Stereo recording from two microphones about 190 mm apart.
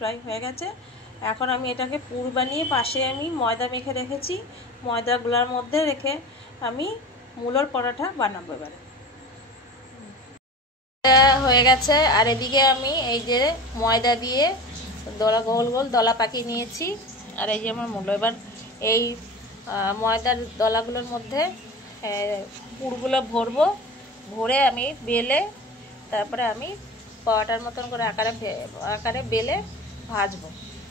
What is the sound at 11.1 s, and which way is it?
A woman's voice, 20° left (ahead or behind).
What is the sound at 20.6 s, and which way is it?
A woman's voice, 15° left (ahead or behind).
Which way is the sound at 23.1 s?
5° left (ahead or behind).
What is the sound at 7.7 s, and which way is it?
Speech, 15° left (ahead or behind).